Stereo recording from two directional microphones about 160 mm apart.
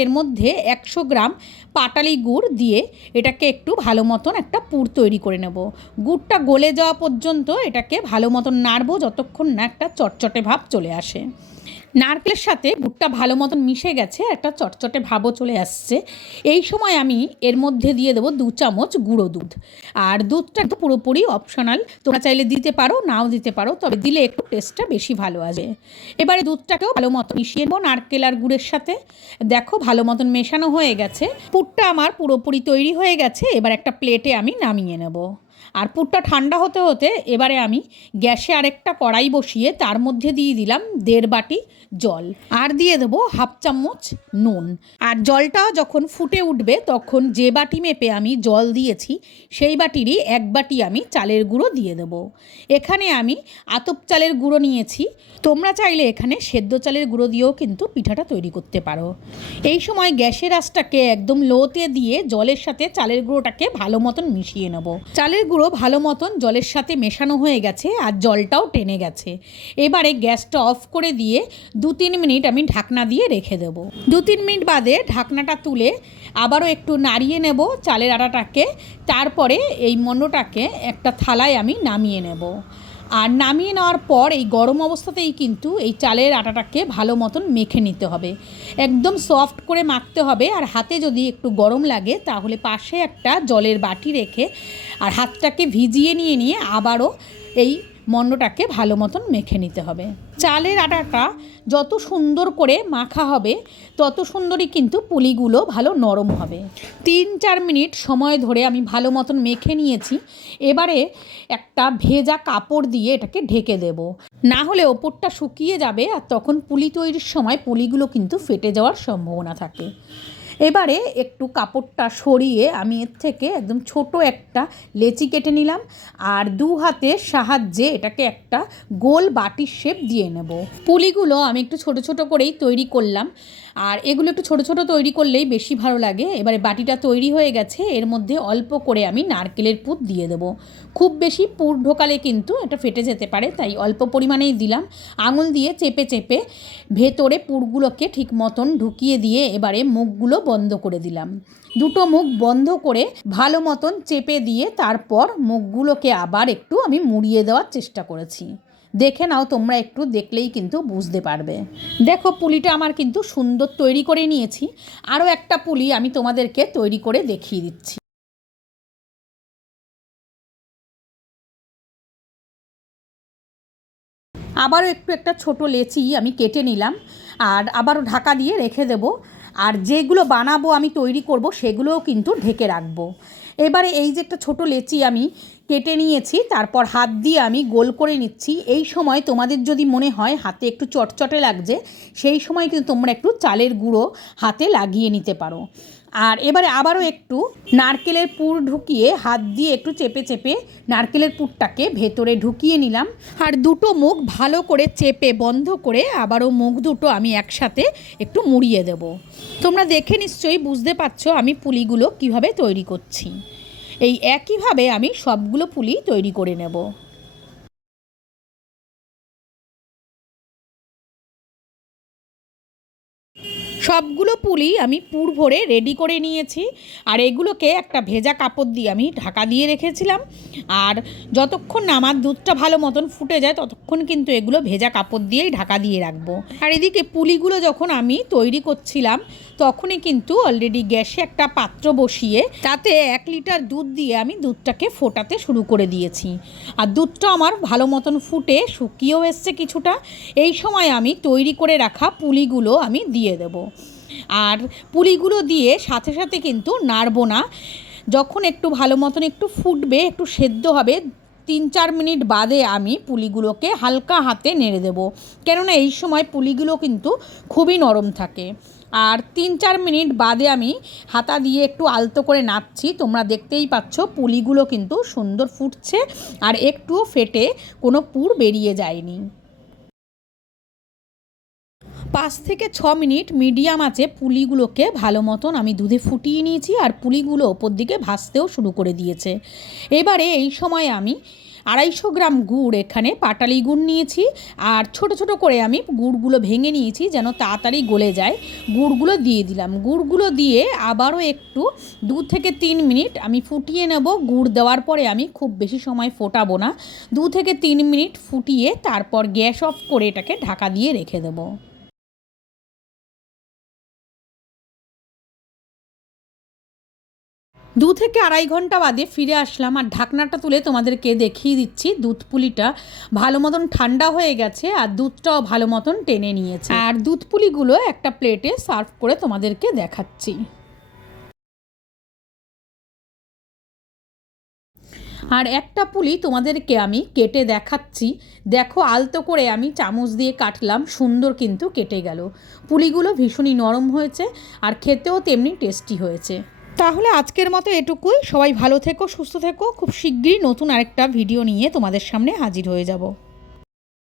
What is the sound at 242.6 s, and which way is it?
A woman's voice, 60° left (ahead or behind).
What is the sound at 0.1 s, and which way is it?
A woman's voice, 35° left (ahead or behind).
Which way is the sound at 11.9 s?
55° left (ahead or behind).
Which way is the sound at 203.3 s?
65° left (ahead or behind).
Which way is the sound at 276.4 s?
30° left (ahead or behind).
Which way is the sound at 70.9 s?
35° left (ahead or behind).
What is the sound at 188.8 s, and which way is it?
Speech, 15° left (ahead or behind).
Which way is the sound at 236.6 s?
55° left (ahead or behind).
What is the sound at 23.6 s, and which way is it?
A woman's voice, 40° left (ahead or behind).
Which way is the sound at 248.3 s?
35° left (ahead or behind).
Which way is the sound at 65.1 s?
55° left (ahead or behind).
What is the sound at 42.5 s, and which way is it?
A woman's voice, 55° left (ahead or behind).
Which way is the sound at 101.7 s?
25° left (ahead or behind).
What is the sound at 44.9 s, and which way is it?
A woman's voice, 65° left (ahead or behind).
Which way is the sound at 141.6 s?
25° left (ahead or behind).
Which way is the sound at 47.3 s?
40° left (ahead or behind).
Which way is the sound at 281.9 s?
50° left (ahead or behind).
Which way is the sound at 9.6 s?
35° left (ahead or behind).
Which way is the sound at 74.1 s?
50° left (ahead or behind).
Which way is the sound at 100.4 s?
50° left (ahead or behind).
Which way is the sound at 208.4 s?
40° left (ahead or behind).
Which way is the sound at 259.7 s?
35° left (ahead or behind).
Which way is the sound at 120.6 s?
15° left (ahead or behind).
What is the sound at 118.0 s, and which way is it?
A woman's voice, 20° left (ahead or behind).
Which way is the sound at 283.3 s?
40° left (ahead or behind).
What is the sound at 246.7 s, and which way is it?
A woman's voice, 30° left (ahead or behind).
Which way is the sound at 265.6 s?
30° left (ahead or behind).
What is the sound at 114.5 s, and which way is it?
A woman's voice, 50° left (ahead or behind).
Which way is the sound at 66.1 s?
30° left (ahead or behind).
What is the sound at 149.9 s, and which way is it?
Speech, 20° left (ahead or behind).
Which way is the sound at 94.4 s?
35° left (ahead or behind).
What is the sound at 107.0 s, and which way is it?
A woman's voice, 40° left (ahead or behind).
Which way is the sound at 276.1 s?
10° left (ahead or behind).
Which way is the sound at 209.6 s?
55° left (ahead or behind).